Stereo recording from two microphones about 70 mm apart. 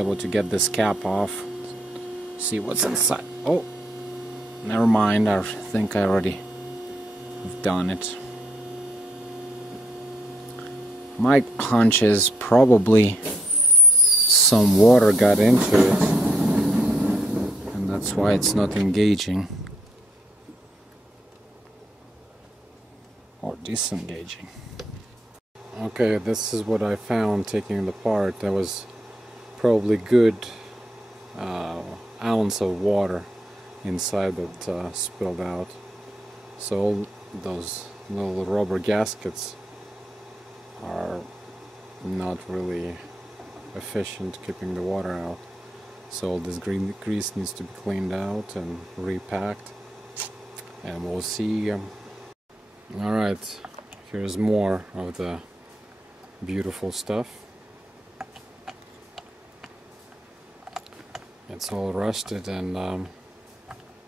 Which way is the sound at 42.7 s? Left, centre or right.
Centre.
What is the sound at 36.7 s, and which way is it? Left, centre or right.
Speech, centre.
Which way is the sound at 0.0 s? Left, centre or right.
Centre.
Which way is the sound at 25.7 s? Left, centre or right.
Centre.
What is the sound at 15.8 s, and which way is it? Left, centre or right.
Speech, centre.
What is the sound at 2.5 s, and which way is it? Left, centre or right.
Speech, centre.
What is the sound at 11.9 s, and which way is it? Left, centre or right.
Speech, left.